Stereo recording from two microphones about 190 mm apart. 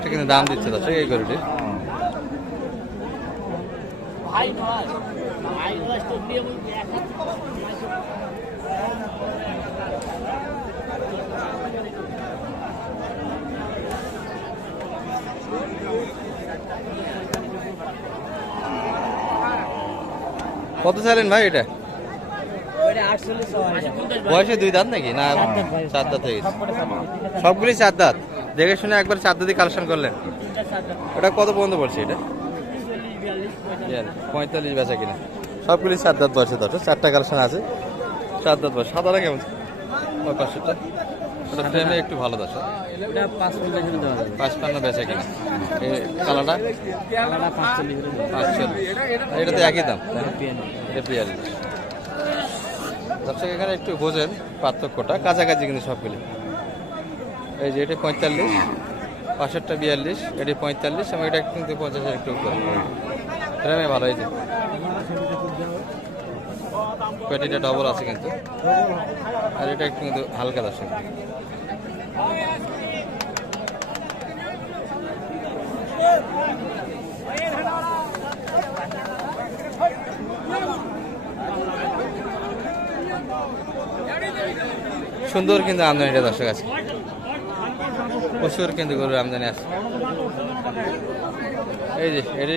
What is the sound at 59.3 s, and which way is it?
Speech, centre (ahead or behind).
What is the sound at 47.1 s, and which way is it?
Speech, 10° left (ahead or behind).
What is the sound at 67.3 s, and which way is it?
Speech, centre (ahead or behind).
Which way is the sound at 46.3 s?
Centre (ahead or behind).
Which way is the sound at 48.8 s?
15° left (ahead or behind).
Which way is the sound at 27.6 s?
Centre (ahead or behind).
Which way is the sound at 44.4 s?
Centre (ahead or behind).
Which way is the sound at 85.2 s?
Centre (ahead or behind).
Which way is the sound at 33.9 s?
10° right (ahead or behind).